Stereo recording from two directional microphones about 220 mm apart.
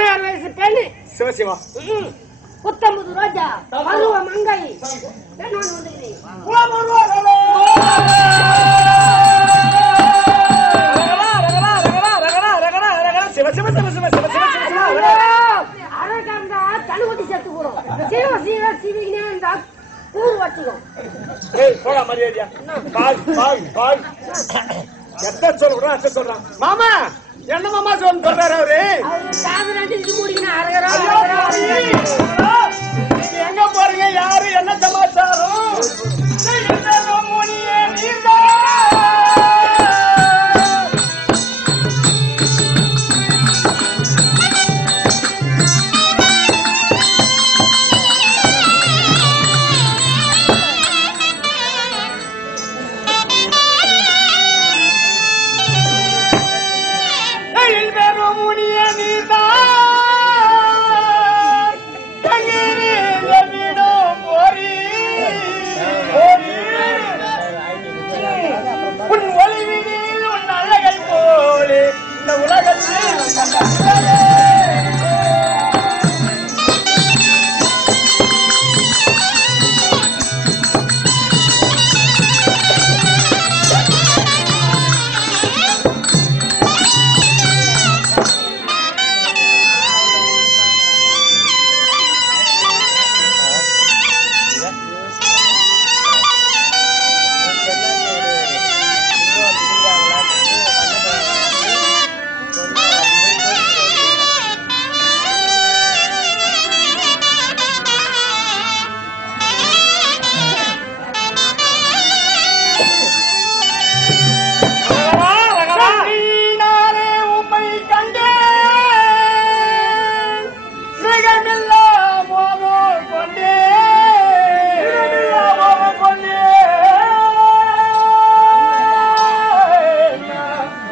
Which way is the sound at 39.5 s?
10° left (ahead or behind).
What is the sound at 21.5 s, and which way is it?
Speech, 45° left (ahead or behind).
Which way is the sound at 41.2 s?
5° right (ahead or behind).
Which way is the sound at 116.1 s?
5° left (ahead or behind).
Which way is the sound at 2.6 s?
5° left (ahead or behind).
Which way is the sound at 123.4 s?
5° left (ahead or behind).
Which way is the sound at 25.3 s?
15° left (ahead or behind).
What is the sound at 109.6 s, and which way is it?
Music, centre (ahead or behind).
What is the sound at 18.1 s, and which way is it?
A woman's voice, 10° left (ahead or behind).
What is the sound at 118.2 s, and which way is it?
Music, 5° left (ahead or behind).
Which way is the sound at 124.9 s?
5° left (ahead or behind).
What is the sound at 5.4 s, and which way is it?
A woman's voice, 10° left (ahead or behind).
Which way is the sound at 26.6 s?
5° right (ahead or behind).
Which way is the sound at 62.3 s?
5° left (ahead or behind).